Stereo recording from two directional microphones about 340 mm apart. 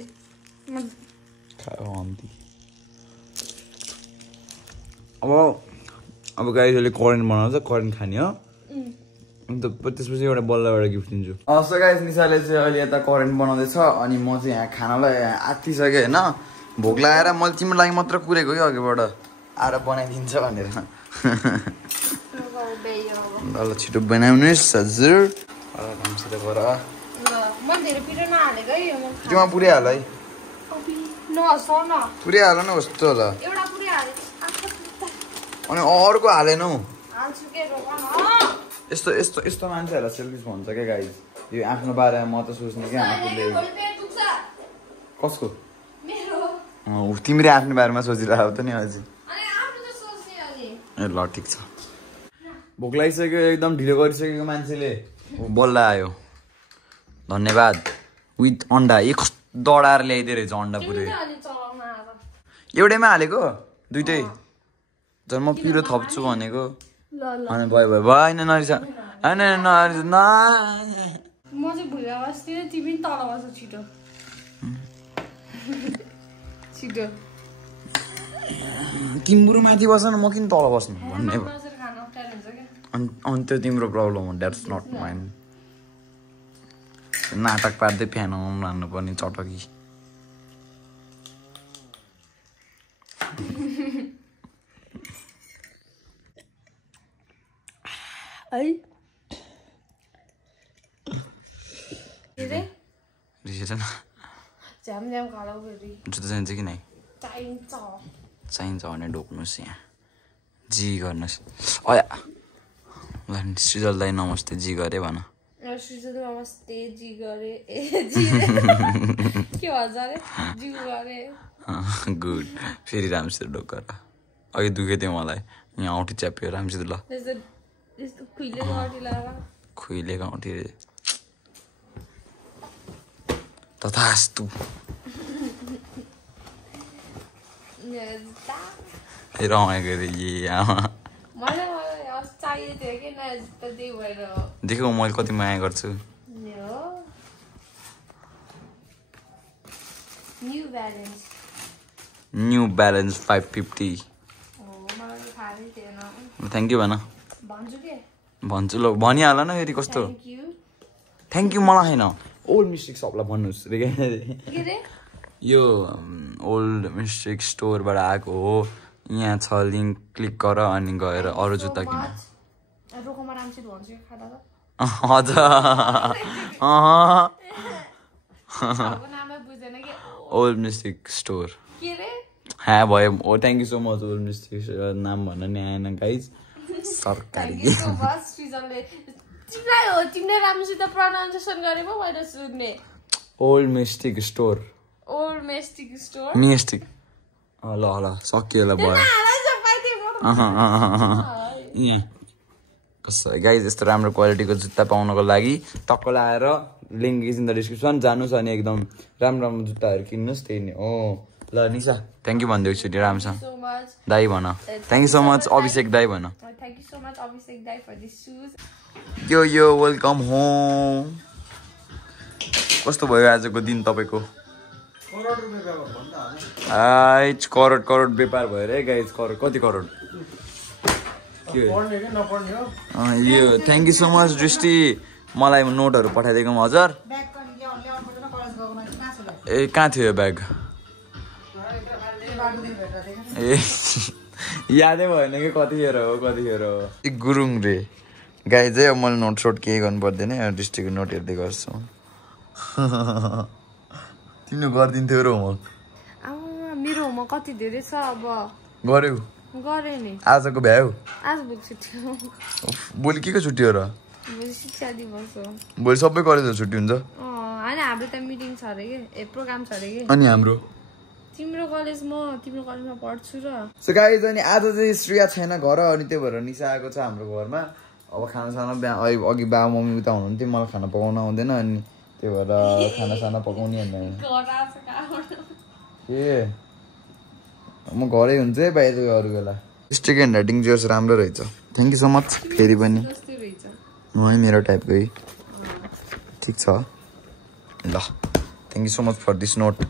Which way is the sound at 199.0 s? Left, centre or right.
Centre.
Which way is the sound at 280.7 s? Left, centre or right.
Left.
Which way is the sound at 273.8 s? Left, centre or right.
Centre.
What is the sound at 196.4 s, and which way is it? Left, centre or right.
A woman's voice, centre.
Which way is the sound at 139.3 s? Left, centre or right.
Centre.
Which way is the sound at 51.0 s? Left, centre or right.
Centre.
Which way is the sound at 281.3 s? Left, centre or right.
Centre.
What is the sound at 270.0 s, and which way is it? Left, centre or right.
Speech, centre.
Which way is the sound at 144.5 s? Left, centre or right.
Centre.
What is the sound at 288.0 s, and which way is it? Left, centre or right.
Speech, centre.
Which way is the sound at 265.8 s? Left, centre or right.
Centre.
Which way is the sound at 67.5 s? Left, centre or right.
Centre.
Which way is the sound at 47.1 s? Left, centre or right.
Centre.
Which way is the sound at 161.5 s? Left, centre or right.
Centre.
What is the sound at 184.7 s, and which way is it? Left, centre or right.
Speech, left.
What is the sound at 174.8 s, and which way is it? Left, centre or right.
Speech, centre.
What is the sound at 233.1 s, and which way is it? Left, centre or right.
A man's voice, centre.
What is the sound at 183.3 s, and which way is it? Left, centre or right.
Speech, centre.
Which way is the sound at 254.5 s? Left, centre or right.
Centre.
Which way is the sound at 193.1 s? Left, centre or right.
Centre.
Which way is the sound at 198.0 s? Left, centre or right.
Centre.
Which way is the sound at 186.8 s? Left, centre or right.
Centre.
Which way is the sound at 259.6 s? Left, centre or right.
Centre.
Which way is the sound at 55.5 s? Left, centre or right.
Centre.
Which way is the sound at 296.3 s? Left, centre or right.
Centre.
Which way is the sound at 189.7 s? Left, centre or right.
Centre.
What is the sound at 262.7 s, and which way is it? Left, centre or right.
A man's voice, centre.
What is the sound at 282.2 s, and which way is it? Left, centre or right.
Speech, left.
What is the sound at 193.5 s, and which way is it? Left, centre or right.
A woman's voice, centre.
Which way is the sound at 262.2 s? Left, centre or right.
Left.